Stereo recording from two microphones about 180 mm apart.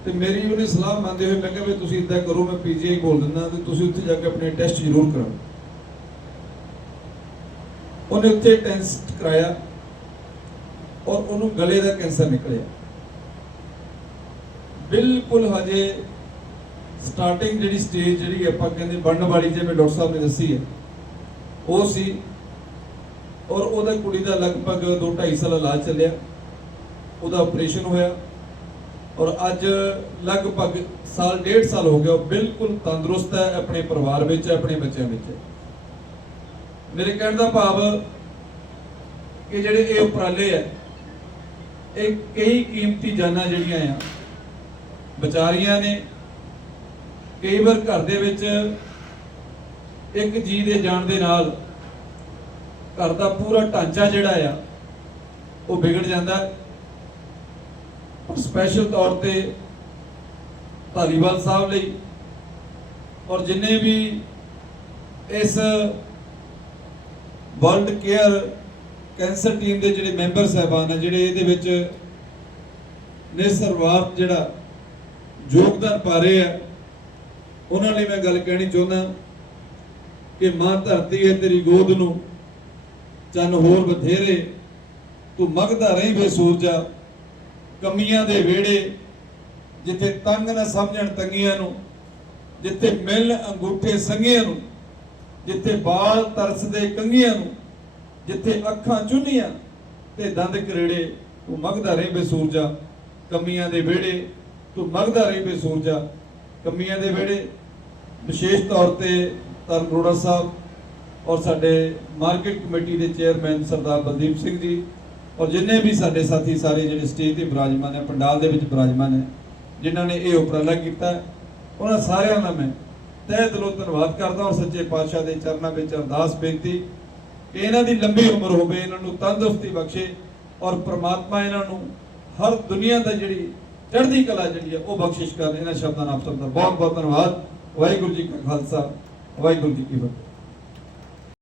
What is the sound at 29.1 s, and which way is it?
A man's voice, 10° right (ahead or behind).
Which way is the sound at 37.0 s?
10° right (ahead or behind).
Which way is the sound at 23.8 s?
10° right (ahead or behind).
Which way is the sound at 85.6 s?
60° left (ahead or behind).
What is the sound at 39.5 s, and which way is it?
A man's voice, 15° right (ahead or behind).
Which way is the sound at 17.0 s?
10° right (ahead or behind).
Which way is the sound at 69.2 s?
35° left (ahead or behind).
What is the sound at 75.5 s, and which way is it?
A man's voice, 85° left.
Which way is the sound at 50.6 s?
10° right (ahead or behind).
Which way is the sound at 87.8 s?
45° left (ahead or behind).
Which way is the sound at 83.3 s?
75° left (ahead or behind).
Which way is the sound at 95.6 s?
10° right (ahead or behind).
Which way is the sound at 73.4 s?
70° left (ahead or behind).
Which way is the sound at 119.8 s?
5° left (ahead or behind).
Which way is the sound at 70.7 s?
45° left (ahead or behind).